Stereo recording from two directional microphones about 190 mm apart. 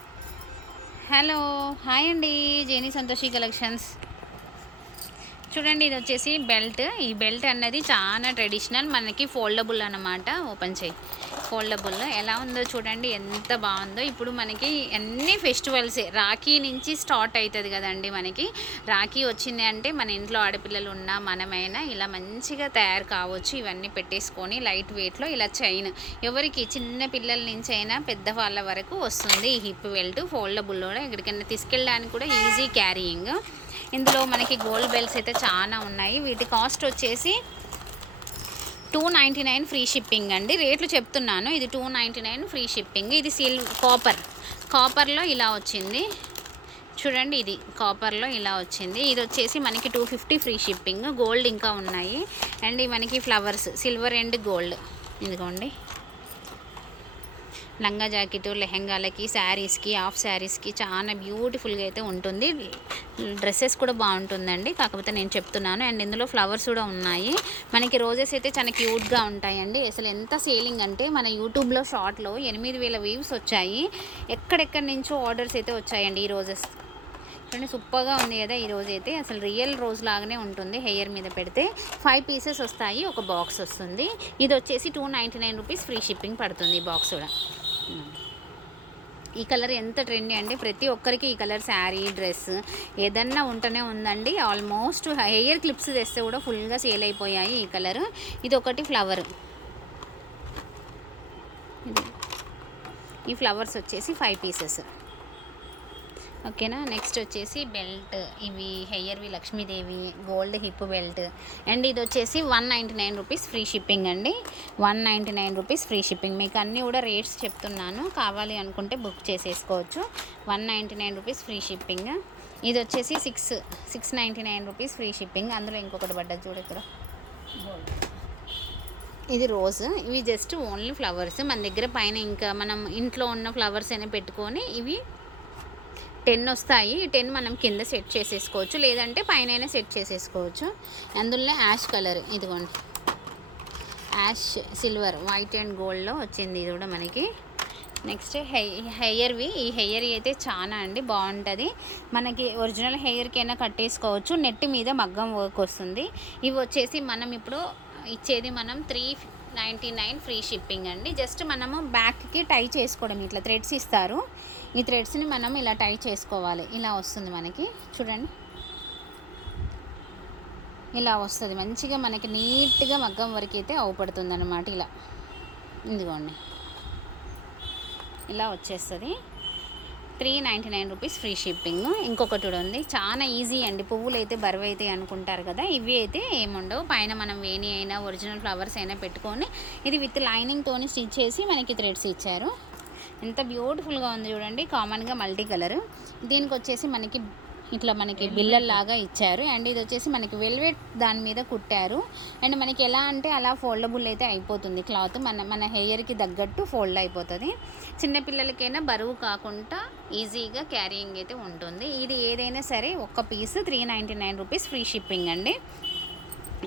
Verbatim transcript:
Hello hi అండి, Jenny Santoshi collections. చూడండి, ఇది వచ్చేసి బెల్ట్. ఈ బెల్ట్ అన్నది చాలా ట్రెడిషనల్, మనకి ఫోల్డబుల్ అన్నమాట. ఓపెన్ చేయి, ఫోల్డబుల్ ఎలా ఉందో చూడండి, ఎంత బాగుందో. ఇప్పుడు మనకి అన్ని ఫెస్టివల్సే, రాఖీ నుంచి స్టార్ట్ అవుతుంది కదండి. మనకి రాఖీ వచ్చింది అంటే మన ఇంట్లో ఆడపిల్లలు ఉన్నా మనమైనా ఇలా మంచిగా తయారు కావచ్చు. ఇవన్నీ పెట్టేసుకొని లైట్ వెయిట్లో ఇలా చైన్, ఎవరికి చిన్న పిల్లల నుంచి అయినా పెద్దవాళ్ళ వరకు వస్తుంది. ఈ హిప్ బెల్ట్ ఫోల్డబుల్లో ఎక్కడికైనా తీసుకెళ్ళడానికి కూడా ఈజీ క్యారీయింగ్. ఇందులో మనకి గోల్డ్ బెల్ట్స్ అయితే చాలా ఉన్నాయి. వీటి కాస్ట్ వచ్చేసి two ninety nine free shipping అండి. రేట్లు చెప్తున్నాను, ఇది two ninety nine free shipping. ఇది సిల్ కాపర్ కాపర్లో ఇలా వచ్చింది చూడండి, ఇది కాపర్లో ఇలా వచ్చింది. ఇది వచ్చేసి మనకి two fifty free shipping. Gold ఇంకా ఉన్నాయి. అండ్ మనకి ఫ్లవర్స్ సిల్వర్ అండ్ గోల్డ్. ఇదిగోండి, లంగా జాకెట్, లెహంగాలకి, శారీస్కి, హాఫ్ శారీస్కి చాలా బ్యూటిఫుల్గా అయితే ఉంటుంది. డ్రెస్సెస్ కూడా బాగుంటుందండి, కాకపోతే నేను చెప్తున్నాను. అండ్ ఇందులో ఫ్లవర్స్ కూడా ఉన్నాయి. మనకి రోజెస్ అయితే చాలా క్యూట్గా ఉంటాయండి. అసలు ఎంత సేలింగ్ అంటే మన యూట్యూబ్లో షార్ట్లో ఎనిమిది వేల వ్యూస్ వచ్చాయి. ఎక్కడెక్కడి నుంచో ఆర్డర్స్ అయితే వచ్చాయండి ఈ రోజెస్. చూడండి, సూపర్గా ఉంది కదా ఈ రోజు అయితే. అసలు రియల్ రోజ్ లాగానే ఉంటుంది. హెయిర్ మీద పెడితే ఫైవ్ పీసెస్ వస్తాయి, ఒక బాక్స్ వస్తుంది. ఇది వచ్చేసి two ninety nine rupees free shipping పడుతుంది ఈ బాక్స్ కూడా. ఈ కలర్ ఎంత ట్రెండీ అండి, ప్రతి ఒక్కరికి ఈ కలర్ శారీ, డ్రెస్ ఏదన్నా ఉంటూనే ఉందండి. ఆల్మోస్ట్ హెయిర్ క్లిప్స్ తెస్తే కూడా ఫుల్గా సేల్ అయిపోయాయి ఈ కలర్. ఇది ఒకటి ఫ్లవర్, ఈ ఫ్లవర్స్ వచ్చేసి ఫైవ్ పీసెస్. ఓకేనా. నెక్స్ట్ వచ్చేసి బెల్ట్, ఇవి హెయిర్వి Lakshmidevi gold hip belt. And ఇది వచ్చేసి one ninety nine rupees free shipping అండి. One ninety nine rupees free shipping. మీకు అన్నీ కూడా రేట్స్ చెప్తున్నాను, కావాలి అనుకుంటే బుక్ చేసేసుకోవచ్చు. One ninety nine rupees free shipping. ఇది వచ్చేసి six six ninety nine rupees free shipping. అందులో ఇంకొకటి పడ్డది చూడు ఇక్కడ, ఇది రోజ్. ఇవి జస్ట్ ఓన్లీ ఫ్లవర్స్. మన దగ్గర పైన ఇంకా మనం ఇంట్లో ఉన్న ఫ్లవర్స్ అయినా పెట్టుకొని ఇవి టెన్ వస్తాయి. టెన్ మనం కింద సెట్ చేసేసుకోవచ్చు, లేదంటే పైన సెట్ చేసేసుకోవచ్చు. అందులో యాష్ కలర్, ఇదిగోండి యాష్ సిల్వర్ వైట్ అండ్ గోల్డ్లో వచ్చింది ఇది కూడా మనకి. నెక్స్ట్ హె హెయిర్వి ఈ హెయిర్ అయితే చాలా అండి బాగుంటుంది. మనకి ఒరిజినల్ హెయిర్కైనా కట్టేసుకోవచ్చు. నెట్ మీద మగ్గం వర్క్ వస్తుంది. ఇవి వచ్చేసి మనం ఇప్పుడు ఇచ్చేది మనం three ninety nine free shipping అండి. జస్ట్ మనము బ్యాక్కి టై చేసుకోవడం, ఇట్లా థ్రెడ్స్ ఇస్తారు. ఈ థ్రెడ్స్ని మనం ఇలా టై చేసుకోవాలి. ఇలా వస్తుంది మనకి, చూడండి ఇలా వస్తుంది. మంచిగా మనకి నీట్గా మగ్గం వరకు అయితే అవపడుతుంది అన్నమాట. ఇలా ఇదిగోండి ఇలా వచ్చేస్తుంది. Three ninety nine rupees free shipping. ఇంకొకటి కూడా ఉంది, చాలా ఈజీ అండి. పువ్వులు అయితే బరువు అయితే అనుకుంటారు కదా, ఇవి అయితే ఏముండవు. పైన మనం వేణి అయినా ఒరిజినల్ ఫ్లవర్స్ అయినా పెట్టుకొని ఇది విత్ లైనింగ్తో స్టిచ్ చేసి మనకి థ్రెడ్స్ ఇచ్చారు. ఎంత బ్యూటిఫుల్గా ఉంది చూడండి. కామన్గా మల్టీ కలర్. దీనికి వచ్చేసి మనకి ఇట్లా మనకి బిల్లల్లాగా ఇచ్చారు. అండ్ ఇది వచ్చేసి మనకి వెల్వెట్ దాని మీద కుట్టారు. అండ్ మనకి ఎలా అంటే అలా ఫోల్డబుల్ అయితే అయిపోతుంది క్లాత్, మన మన హెయిర్కి తగ్గట్టు ఫోల్డ్ అయిపోతుంది. చిన్నపిల్లలకైనా బరువు కాకుండా ఈజీగా క్యారీయింగ్ అయితే ఉంటుంది. ఇది ఏదైనా సరే ఒక్క piece three ninety nine rupees free shipping అండి.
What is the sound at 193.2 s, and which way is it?
Speech, 10° right (ahead or behind).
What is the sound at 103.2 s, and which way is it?
Speech, 10° right (ahead or behind).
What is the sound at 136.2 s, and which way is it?
A woman's voice, 10° right (ahead or behind).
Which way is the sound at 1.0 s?
15° left (ahead or behind).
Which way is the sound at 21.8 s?
5° left (ahead or behind).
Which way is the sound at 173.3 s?
20° right (ahead or behind).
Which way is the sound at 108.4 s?
Centre (ahead or behind).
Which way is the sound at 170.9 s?
15° right (ahead or behind).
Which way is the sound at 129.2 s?
20° right (ahead or behind).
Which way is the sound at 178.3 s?
15° right (ahead or behind).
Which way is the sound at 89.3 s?
5° right (ahead or behind).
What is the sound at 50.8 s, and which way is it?
A woman's voice, 5° left (ahead or behind).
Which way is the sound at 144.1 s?
20° right (ahead or behind).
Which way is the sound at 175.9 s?
20° right (ahead or behind).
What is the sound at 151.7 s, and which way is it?
A woman's voice, 15° right (ahead or behind).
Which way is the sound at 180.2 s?
5° right (ahead or behind).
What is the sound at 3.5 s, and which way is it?
Speech, 5° left (ahead or behind).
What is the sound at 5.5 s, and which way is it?
Speech, 10° left (ahead or behind).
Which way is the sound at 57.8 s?
5° left (ahead or behind).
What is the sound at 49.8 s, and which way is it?
Speech, 10° right (ahead or behind).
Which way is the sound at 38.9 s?
10° left (ahead or behind).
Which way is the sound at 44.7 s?
Centre (ahead or behind).